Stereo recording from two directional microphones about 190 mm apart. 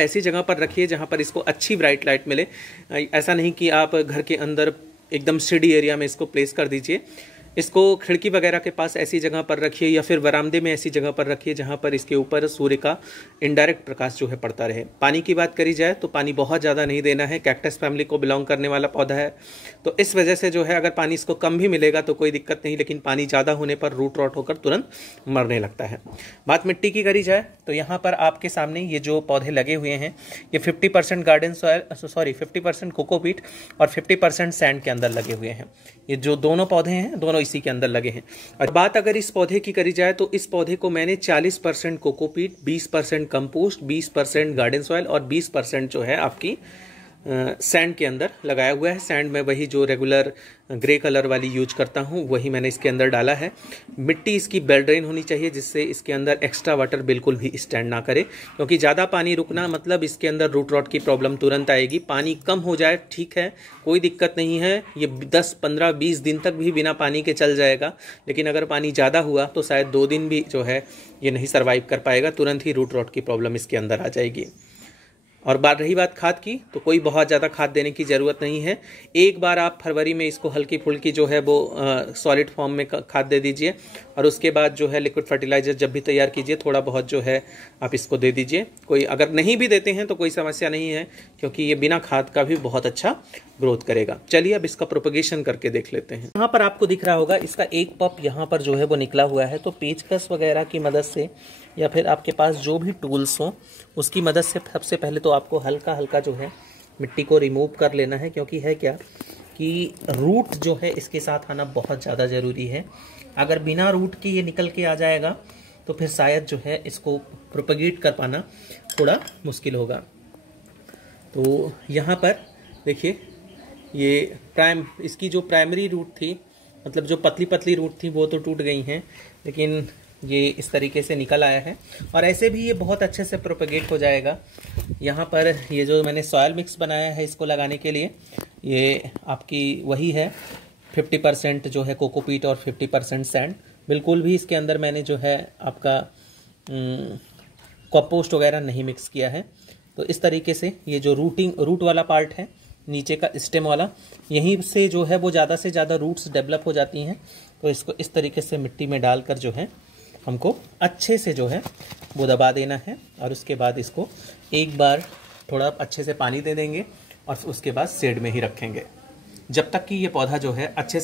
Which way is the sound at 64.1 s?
Centre (ahead or behind).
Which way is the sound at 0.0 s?
5° left (ahead or behind).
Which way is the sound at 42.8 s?
5° left (ahead or behind).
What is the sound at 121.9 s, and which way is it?
Speech, 50° right (ahead or behind).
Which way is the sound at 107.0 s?
55° right (ahead or behind).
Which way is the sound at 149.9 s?
35° right (ahead or behind).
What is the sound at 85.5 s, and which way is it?
Speech, 5° left (ahead or behind).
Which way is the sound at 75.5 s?
5° left (ahead or behind).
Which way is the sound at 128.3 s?
45° right (ahead or behind).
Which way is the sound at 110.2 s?
60° right (ahead or behind).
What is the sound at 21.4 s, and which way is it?
Speech, 5° left (ahead or behind).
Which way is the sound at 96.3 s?
30° right (ahead or behind).